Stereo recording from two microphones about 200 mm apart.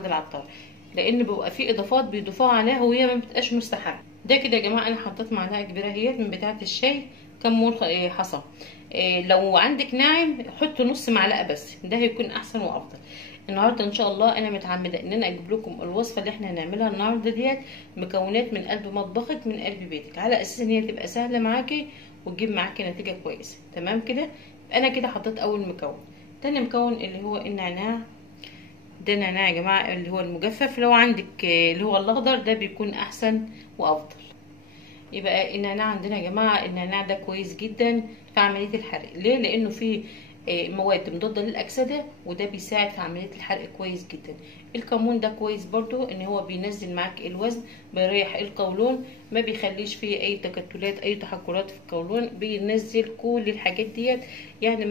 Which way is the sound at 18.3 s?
50° left (ahead or behind).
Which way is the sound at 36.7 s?
50° left (ahead or behind).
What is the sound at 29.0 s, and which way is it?
A woman's voice, 50° left (ahead or behind).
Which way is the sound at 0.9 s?
50° left (ahead or behind).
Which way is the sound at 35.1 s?
50° left (ahead or behind).